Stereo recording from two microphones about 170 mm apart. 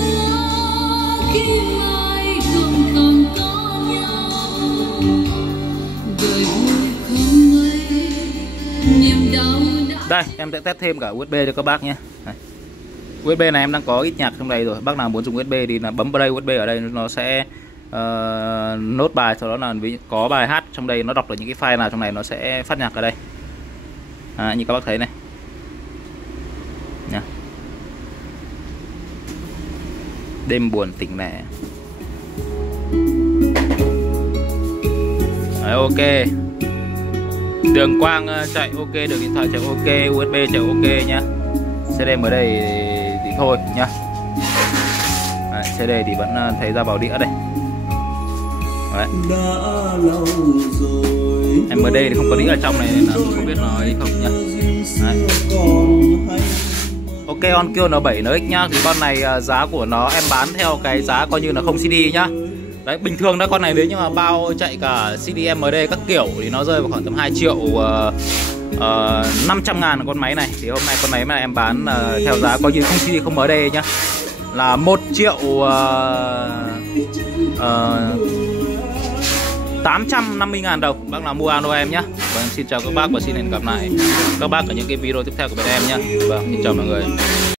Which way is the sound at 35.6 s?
10° left (ahead or behind).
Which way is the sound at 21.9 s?
15° left (ahead or behind).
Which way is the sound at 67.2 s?
Centre (ahead or behind).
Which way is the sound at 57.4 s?
15° left (ahead or behind).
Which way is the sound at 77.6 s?
15° left (ahead or behind).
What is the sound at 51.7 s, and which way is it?
Speech, 10° left (ahead or behind).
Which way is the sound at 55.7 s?
45° left (ahead or behind).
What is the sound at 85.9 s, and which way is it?
Speech, 5° left (ahead or behind).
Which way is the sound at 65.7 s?
10° right (ahead or behind).